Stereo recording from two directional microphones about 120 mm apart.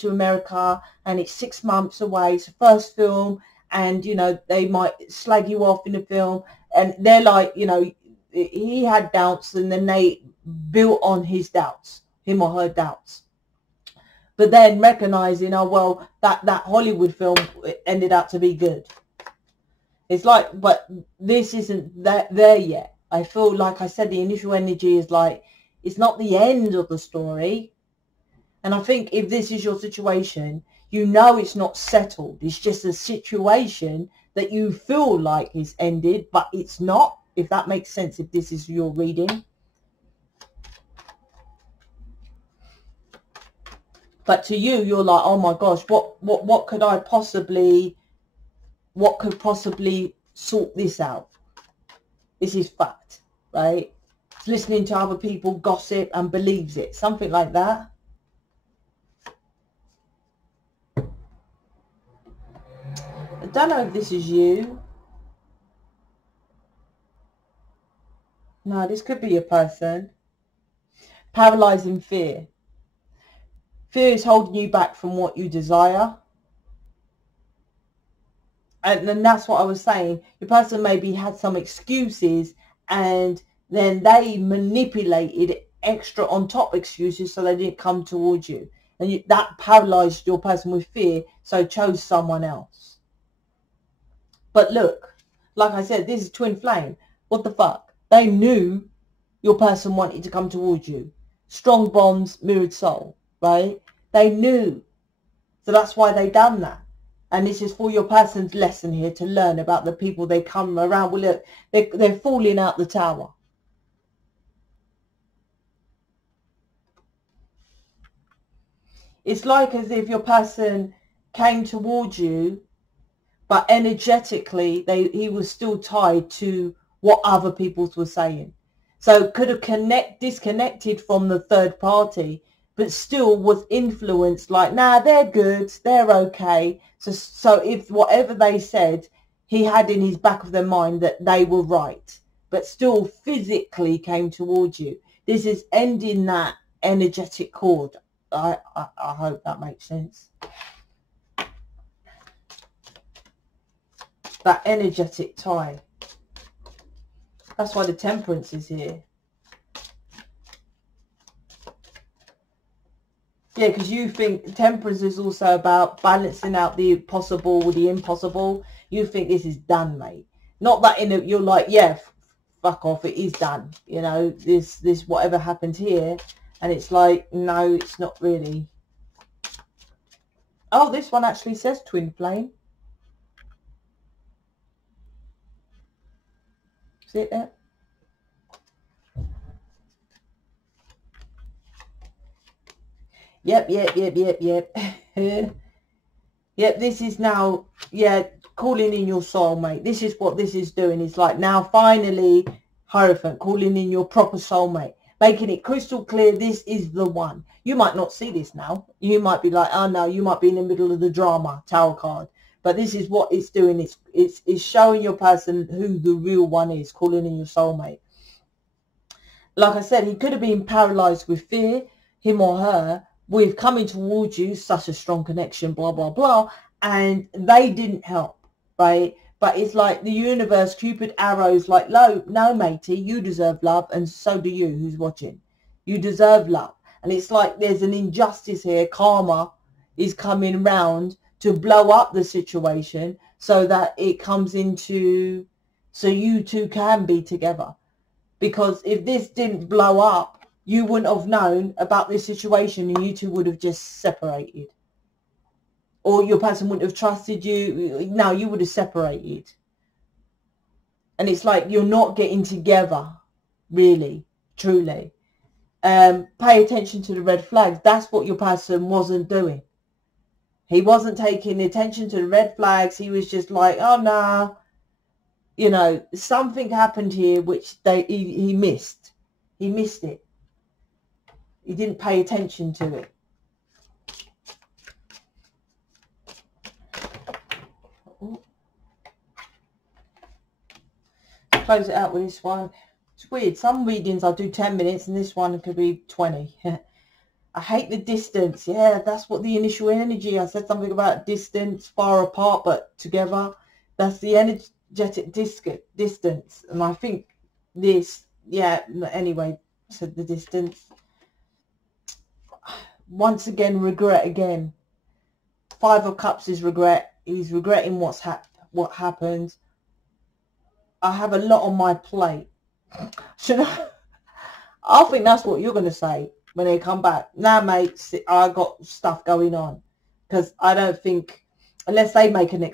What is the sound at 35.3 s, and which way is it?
Speech, 35° right (ahead or behind).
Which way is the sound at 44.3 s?
25° right (ahead or behind).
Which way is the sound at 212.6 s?
30° right (ahead or behind).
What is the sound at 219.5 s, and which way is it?
Speech, 30° right (ahead or behind).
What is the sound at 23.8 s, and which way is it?
Speech, 30° right (ahead or behind).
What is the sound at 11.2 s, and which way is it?
Speech, 25° right (ahead or behind).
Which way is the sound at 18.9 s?
20° right (ahead or behind).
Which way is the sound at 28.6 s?
35° right (ahead or behind).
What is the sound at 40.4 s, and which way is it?
Typewriter, 20° right (ahead or behind).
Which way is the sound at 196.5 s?
25° right (ahead or behind).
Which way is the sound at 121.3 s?
30° right (ahead or behind).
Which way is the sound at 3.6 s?
40° right (ahead or behind).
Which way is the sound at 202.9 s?
40° right (ahead or behind).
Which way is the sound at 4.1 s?
40° right (ahead or behind).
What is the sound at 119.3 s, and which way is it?
Speech, 30° right (ahead or behind).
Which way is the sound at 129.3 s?
30° right (ahead or behind).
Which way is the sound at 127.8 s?
25° right (ahead or behind).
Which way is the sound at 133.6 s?
25° right (ahead or behind).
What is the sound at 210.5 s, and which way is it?
Speech, centre (ahead or behind).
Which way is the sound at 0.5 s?
45° right (ahead or behind).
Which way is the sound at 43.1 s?
20° right (ahead or behind).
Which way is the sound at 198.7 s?
30° right (ahead or behind).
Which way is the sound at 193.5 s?
30° right (ahead or behind).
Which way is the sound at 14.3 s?
35° right (ahead or behind).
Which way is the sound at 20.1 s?
30° right (ahead or behind).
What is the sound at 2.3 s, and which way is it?
Speech, 30° right (ahead or behind).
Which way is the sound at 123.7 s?
30° right (ahead or behind).